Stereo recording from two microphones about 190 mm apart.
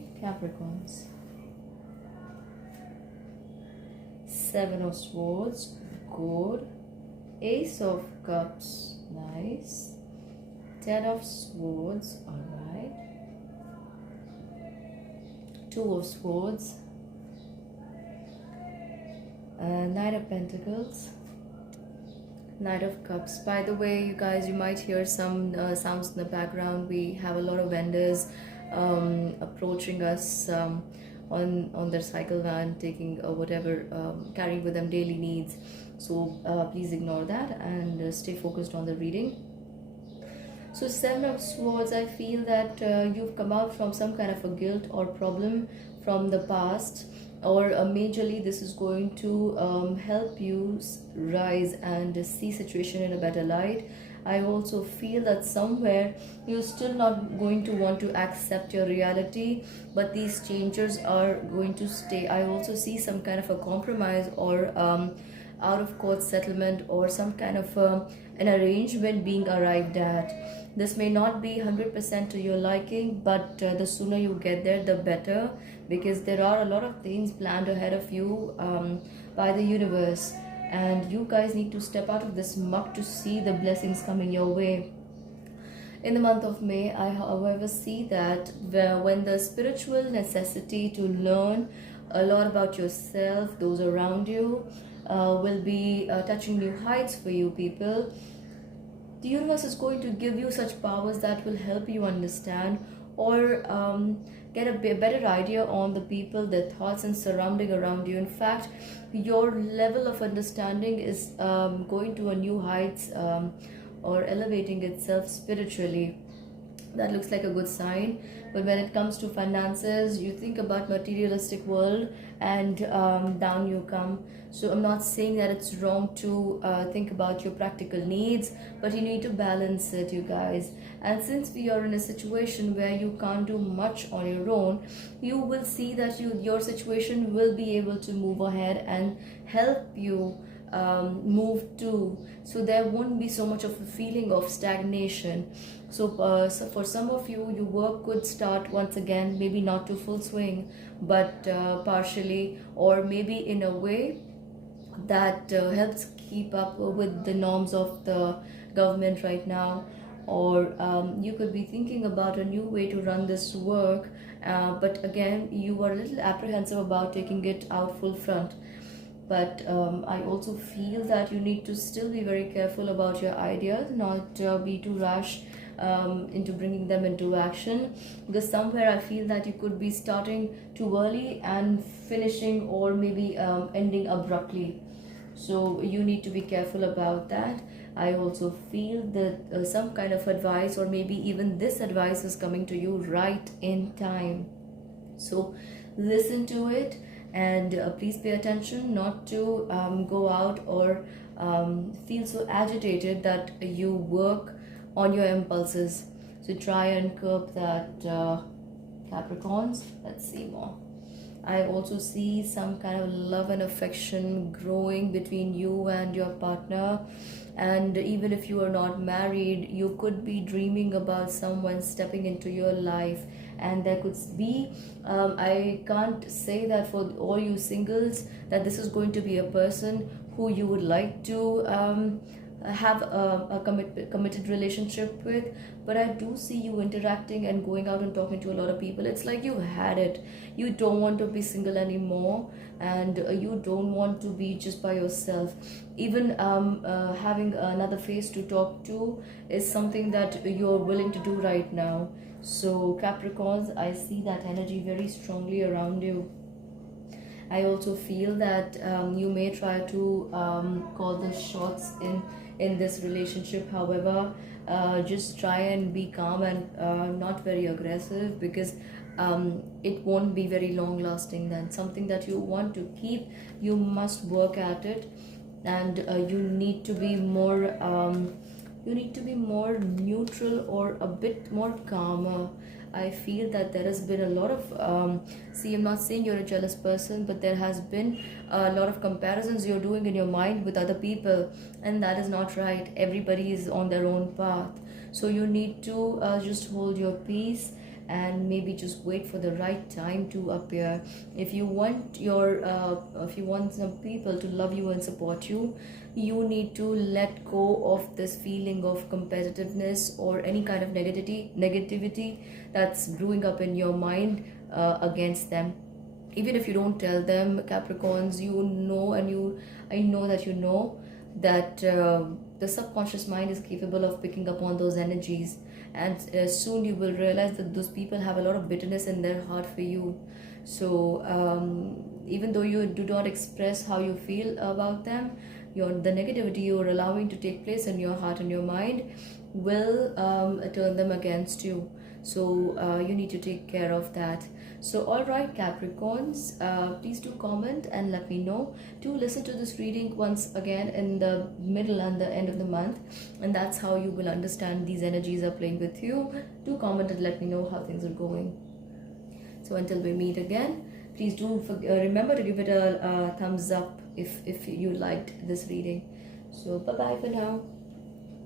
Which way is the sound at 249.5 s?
55° right (ahead or behind).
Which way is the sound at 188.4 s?
40° right (ahead or behind).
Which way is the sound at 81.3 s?
45° right (ahead or behind).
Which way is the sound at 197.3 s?
50° right (ahead or behind).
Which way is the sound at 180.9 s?
35° right (ahead or behind).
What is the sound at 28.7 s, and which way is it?
Music, 50° right (ahead or behind).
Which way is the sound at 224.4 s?
45° right (ahead or behind).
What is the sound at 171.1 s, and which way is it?
Speech, 50° right (ahead or behind).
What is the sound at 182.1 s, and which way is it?
Speech, 50° right (ahead or behind).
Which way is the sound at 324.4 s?
50° right (ahead or behind).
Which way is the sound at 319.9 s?
45° right (ahead or behind).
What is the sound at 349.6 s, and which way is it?
A woman's voice, 50° right (ahead or behind).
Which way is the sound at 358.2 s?
35° right (ahead or behind).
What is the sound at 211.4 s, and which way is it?
Speech, 50° right (ahead or behind).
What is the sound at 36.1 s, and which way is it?
A woman's voice, 45° right (ahead or behind).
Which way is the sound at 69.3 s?
45° right (ahead or behind).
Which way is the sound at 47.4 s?
45° right (ahead or behind).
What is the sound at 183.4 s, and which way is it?
Speech, 50° right (ahead or behind).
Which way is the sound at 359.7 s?
55° right (ahead or behind).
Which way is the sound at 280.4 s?
50° right (ahead or behind).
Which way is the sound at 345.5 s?
45° right (ahead or behind).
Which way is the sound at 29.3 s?
50° right (ahead or behind).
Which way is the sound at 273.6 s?
50° right (ahead or behind).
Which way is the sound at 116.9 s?
50° right (ahead or behind).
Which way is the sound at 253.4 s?
35° right (ahead or behind).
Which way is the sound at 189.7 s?
50° right (ahead or behind).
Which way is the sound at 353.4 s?
55° right (ahead or behind).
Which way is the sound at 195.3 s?
50° right (ahead or behind).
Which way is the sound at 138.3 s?
35° right (ahead or behind).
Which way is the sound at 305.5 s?
50° right (ahead or behind).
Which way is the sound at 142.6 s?
50° right (ahead or behind).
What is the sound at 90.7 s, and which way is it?
Speech, 40° right (ahead or behind).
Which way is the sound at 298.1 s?
50° right (ahead or behind).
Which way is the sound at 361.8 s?
45° right (ahead or behind).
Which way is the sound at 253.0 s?
40° right (ahead or behind).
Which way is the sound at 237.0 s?
45° right (ahead or behind).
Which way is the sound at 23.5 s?
50° right (ahead or behind).